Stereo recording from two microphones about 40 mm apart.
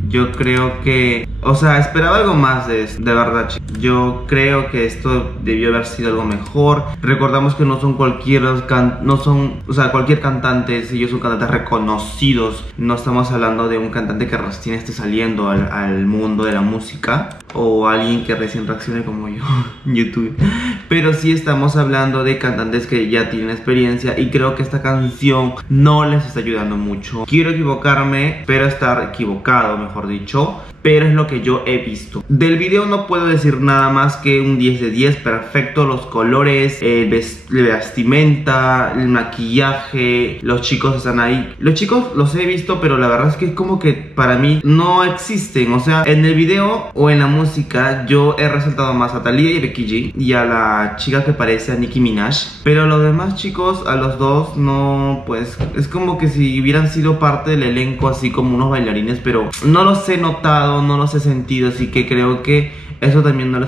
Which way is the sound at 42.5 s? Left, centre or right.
Left.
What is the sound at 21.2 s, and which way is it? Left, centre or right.
Speech, left.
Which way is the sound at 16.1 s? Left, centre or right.
Centre.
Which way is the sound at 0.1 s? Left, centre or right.
Left.